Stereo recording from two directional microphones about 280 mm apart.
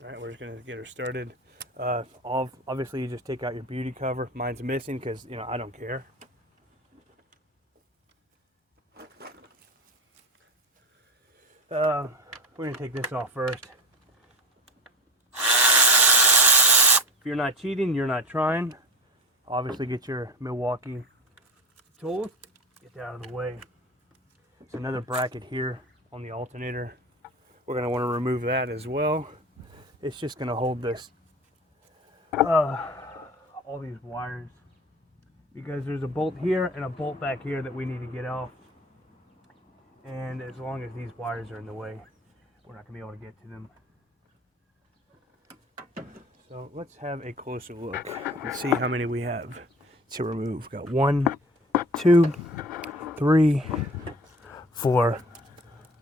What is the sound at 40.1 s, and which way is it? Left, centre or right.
Speech, centre.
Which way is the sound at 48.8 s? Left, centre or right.
Right.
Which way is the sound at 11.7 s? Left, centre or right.
Centre.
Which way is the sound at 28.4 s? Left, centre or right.
Right.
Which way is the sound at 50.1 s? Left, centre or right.
Centre.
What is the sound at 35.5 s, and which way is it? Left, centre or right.
Speech, centre.